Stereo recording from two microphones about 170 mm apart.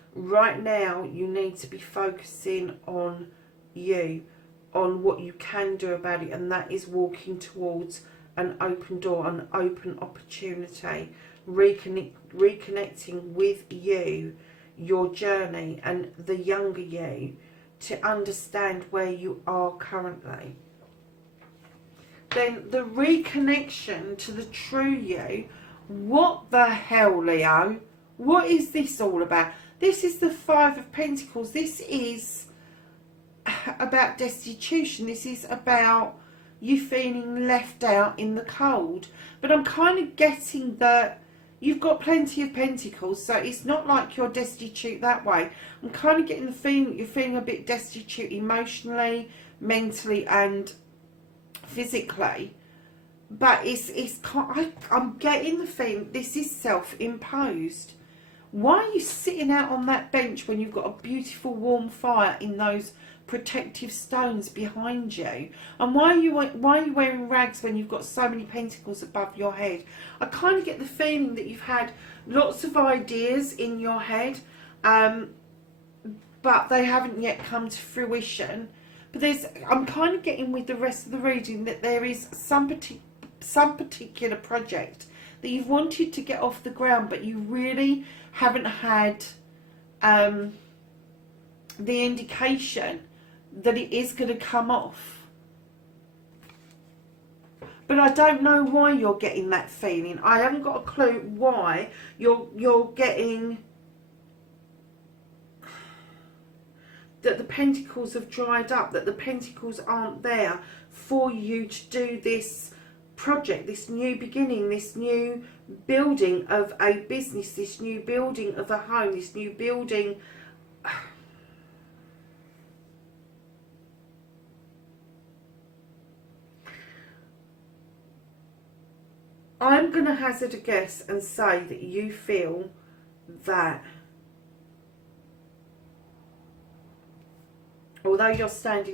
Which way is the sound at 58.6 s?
45° left (ahead or behind).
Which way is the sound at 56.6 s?
50° left (ahead or behind).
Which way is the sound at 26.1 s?
50° left (ahead or behind).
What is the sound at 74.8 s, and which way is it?
Speech, 55° left (ahead or behind).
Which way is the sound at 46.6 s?
50° left (ahead or behind).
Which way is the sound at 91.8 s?
50° left (ahead or behind).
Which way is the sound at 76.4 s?
55° left (ahead or behind).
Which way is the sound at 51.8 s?
50° left (ahead or behind).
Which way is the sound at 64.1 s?
50° left (ahead or behind).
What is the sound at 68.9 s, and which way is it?
A woman's voice, 50° left (ahead or behind).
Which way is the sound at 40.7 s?
50° left (ahead or behind).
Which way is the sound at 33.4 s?
50° left (ahead or behind).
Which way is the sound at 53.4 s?
50° left (ahead or behind).